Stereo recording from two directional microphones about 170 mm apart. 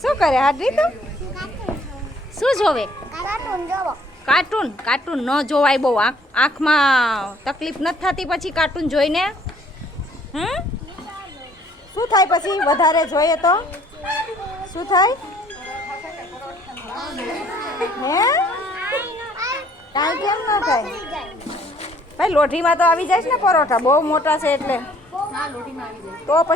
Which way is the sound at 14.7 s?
25° left (ahead or behind).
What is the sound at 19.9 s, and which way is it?
A child's voice, 25° left (ahead or behind).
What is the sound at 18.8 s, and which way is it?
Children playing, 15° right (ahead or behind).